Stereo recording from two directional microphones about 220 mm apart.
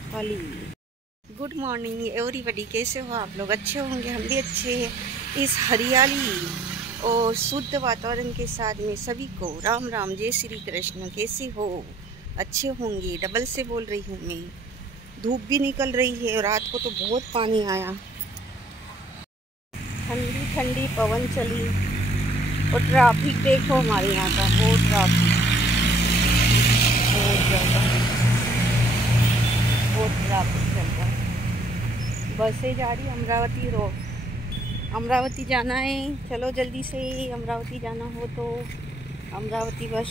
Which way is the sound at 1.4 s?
10° right (ahead or behind).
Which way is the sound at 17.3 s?
25° right (ahead or behind).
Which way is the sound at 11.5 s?
30° right (ahead or behind).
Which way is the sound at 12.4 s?
15° right (ahead or behind).